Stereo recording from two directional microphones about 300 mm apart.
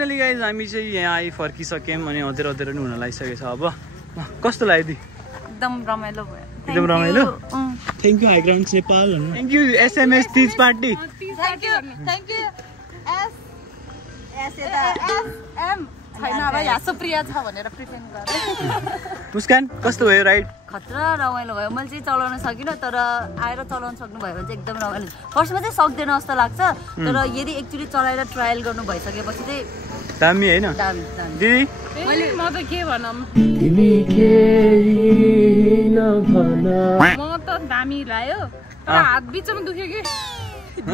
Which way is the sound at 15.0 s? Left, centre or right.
Centre.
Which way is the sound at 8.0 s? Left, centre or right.
Right.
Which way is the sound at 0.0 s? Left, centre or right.
Centre.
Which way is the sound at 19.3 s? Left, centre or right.
Centre.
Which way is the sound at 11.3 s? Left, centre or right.
Centre.